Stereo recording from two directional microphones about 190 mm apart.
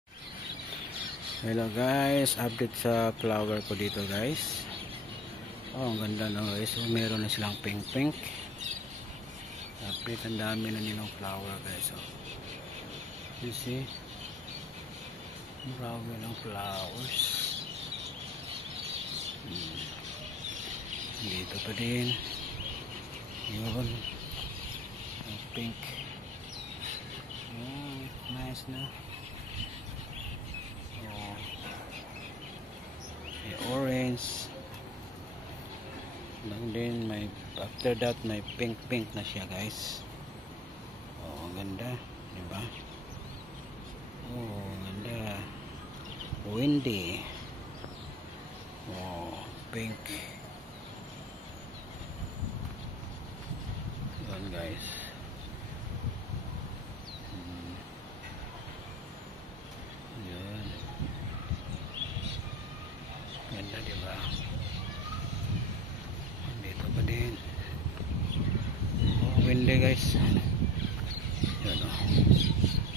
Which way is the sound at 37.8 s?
5° right (ahead or behind).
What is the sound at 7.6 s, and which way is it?
Speech, centre (ahead or behind).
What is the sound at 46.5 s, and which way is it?
Speech, 15° right (ahead or behind).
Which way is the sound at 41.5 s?
15° right (ahead or behind).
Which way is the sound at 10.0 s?
20° left (ahead or behind).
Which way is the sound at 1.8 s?
5° left (ahead or behind).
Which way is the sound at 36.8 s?
5° right (ahead or behind).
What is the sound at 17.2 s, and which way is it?
Speech, 20° right (ahead or behind).